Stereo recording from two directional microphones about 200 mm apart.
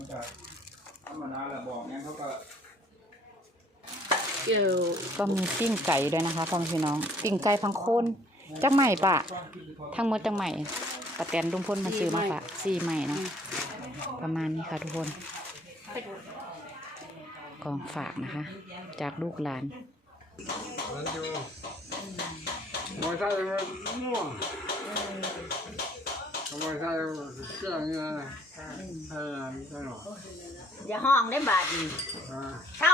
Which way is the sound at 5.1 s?
10° right (ahead or behind).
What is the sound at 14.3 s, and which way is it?
Speech, centre (ahead or behind).